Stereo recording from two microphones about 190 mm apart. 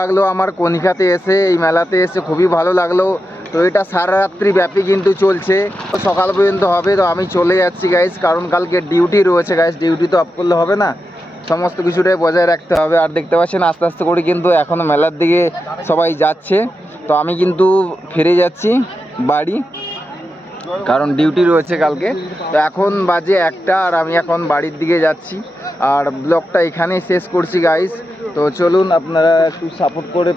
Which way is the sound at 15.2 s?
10° left (ahead or behind).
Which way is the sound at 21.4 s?
10° right (ahead or behind).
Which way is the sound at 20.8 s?
5° left (ahead or behind).